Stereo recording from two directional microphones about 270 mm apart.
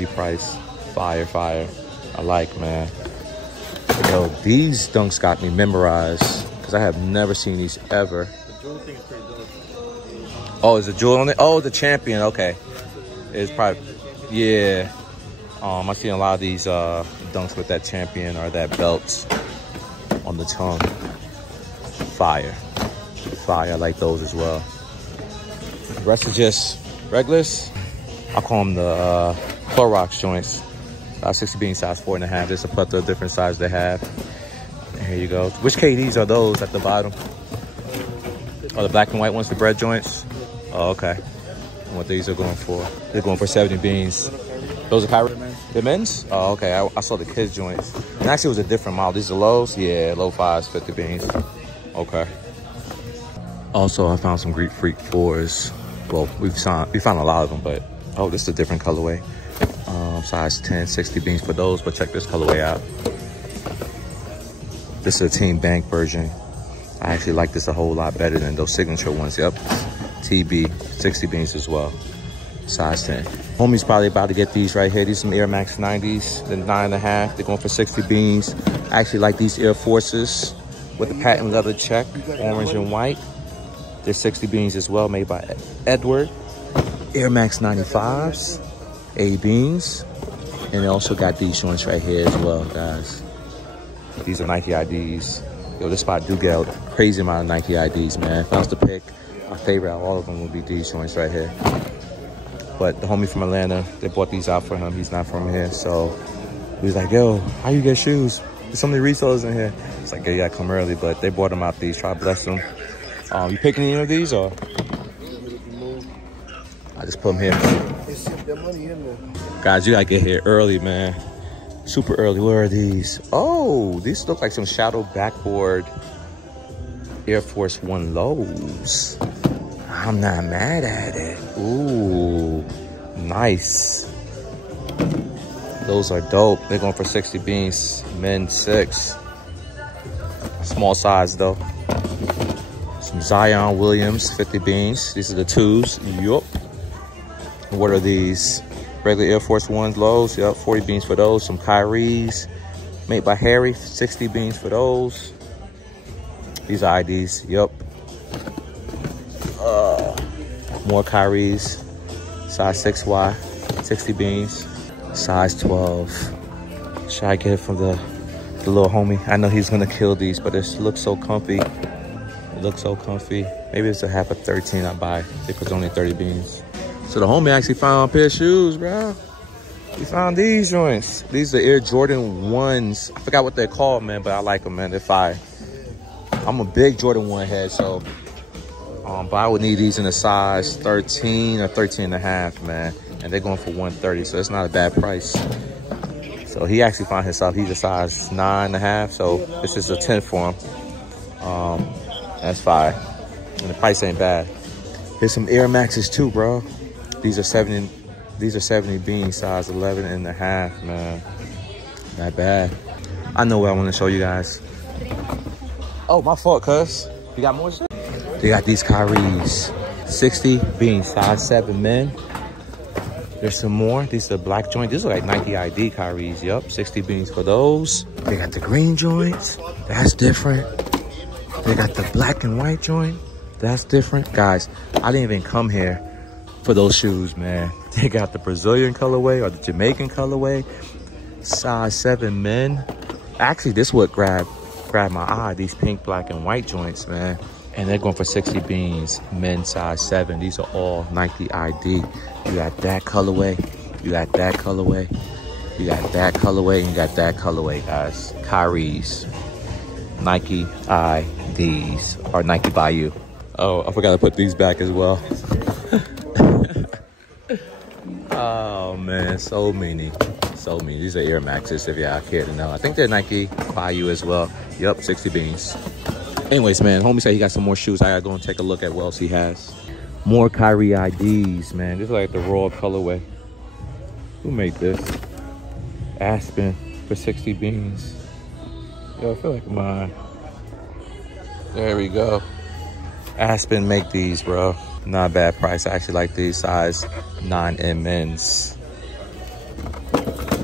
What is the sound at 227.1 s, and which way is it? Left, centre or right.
Speech, centre.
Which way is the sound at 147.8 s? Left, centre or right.
Centre.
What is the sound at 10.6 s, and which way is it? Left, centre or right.
Speech, centre.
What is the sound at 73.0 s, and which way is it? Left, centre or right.
Speech, centre.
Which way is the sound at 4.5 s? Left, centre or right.
Centre.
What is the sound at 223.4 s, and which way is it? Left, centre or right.
Speech, centre.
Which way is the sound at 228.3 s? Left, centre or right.
Centre.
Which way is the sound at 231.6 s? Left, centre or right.
Centre.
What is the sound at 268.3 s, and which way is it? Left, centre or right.
Speech, centre.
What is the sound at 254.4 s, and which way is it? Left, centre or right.
Speech, centre.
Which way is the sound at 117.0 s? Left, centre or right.
Centre.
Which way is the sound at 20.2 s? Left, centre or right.
Centre.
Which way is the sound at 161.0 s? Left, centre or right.
Centre.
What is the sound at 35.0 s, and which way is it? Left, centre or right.
Speech, centre.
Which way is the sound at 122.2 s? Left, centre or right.
Centre.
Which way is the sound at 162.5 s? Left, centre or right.
Centre.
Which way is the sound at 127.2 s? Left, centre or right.
Centre.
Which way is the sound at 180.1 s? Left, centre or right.
Centre.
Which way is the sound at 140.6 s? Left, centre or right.
Centre.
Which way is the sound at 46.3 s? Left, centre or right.
Centre.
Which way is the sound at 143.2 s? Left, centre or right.
Centre.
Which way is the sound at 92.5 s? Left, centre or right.
Centre.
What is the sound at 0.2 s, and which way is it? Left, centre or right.
Speech, centre.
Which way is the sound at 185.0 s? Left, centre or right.
Centre.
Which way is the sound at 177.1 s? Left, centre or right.
Centre.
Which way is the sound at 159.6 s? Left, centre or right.
Centre.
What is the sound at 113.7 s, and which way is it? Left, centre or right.
Speech, centre.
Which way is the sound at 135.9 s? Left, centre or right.
Centre.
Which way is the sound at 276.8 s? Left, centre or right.
Right.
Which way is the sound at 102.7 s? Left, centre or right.
Centre.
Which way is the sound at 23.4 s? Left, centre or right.
Centre.